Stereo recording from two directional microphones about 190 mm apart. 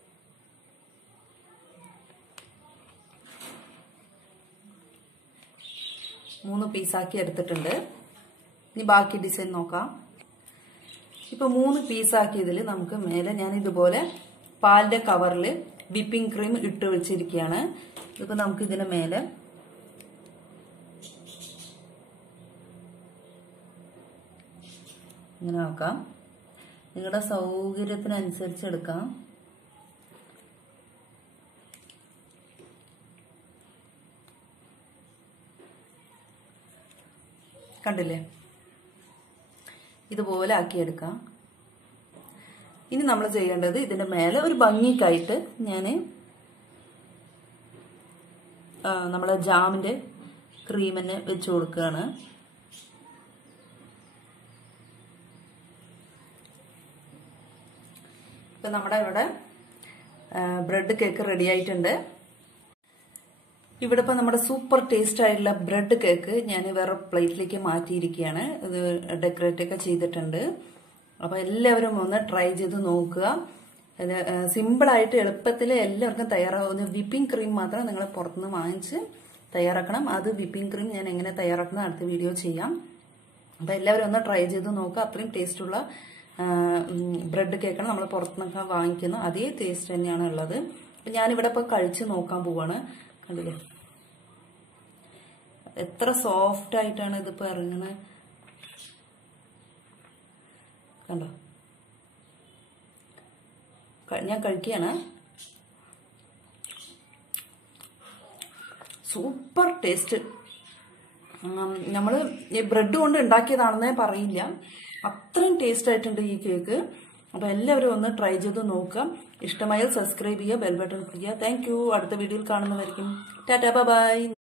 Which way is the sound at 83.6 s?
25° left (ahead or behind).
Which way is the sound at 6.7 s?
25° left (ahead or behind).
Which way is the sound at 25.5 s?
15° left (ahead or behind).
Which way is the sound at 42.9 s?
20° left (ahead or behind).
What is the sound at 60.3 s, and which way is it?
A woman's voice, 15° left (ahead or behind).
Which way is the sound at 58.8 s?
20° left (ahead or behind).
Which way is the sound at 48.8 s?
25° left (ahead or behind).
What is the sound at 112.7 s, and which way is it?
A woman's voice, 20° left (ahead or behind).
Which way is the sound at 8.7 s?
20° left (ahead or behind).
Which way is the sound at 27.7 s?
20° left (ahead or behind).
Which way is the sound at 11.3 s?
20° left (ahead or behind).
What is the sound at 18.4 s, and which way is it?
A woman's voice, 10° left (ahead or behind).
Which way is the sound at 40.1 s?
25° left (ahead or behind).